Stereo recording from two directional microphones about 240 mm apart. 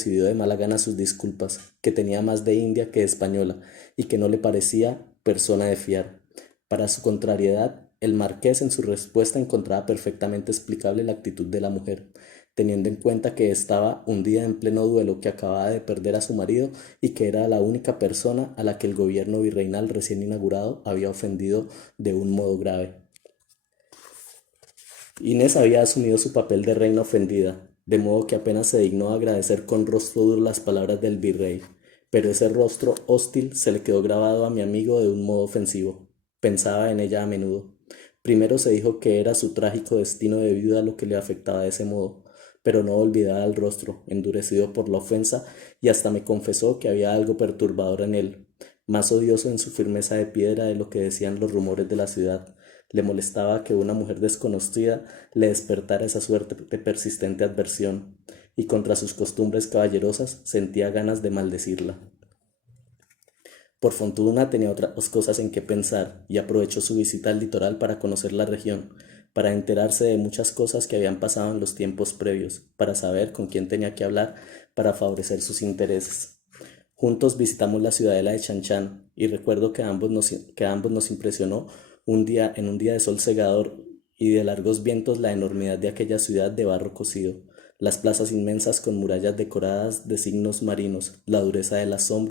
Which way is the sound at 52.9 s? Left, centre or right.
Left.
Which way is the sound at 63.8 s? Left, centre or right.
Left.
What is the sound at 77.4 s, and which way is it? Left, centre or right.
Speech, left.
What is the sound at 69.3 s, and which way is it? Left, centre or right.
Speech, left.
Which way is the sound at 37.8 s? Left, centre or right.
Left.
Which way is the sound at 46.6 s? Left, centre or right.
Left.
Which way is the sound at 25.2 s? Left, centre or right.
Left.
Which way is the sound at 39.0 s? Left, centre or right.
Left.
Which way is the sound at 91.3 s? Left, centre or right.
Left.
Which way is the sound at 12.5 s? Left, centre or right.
Left.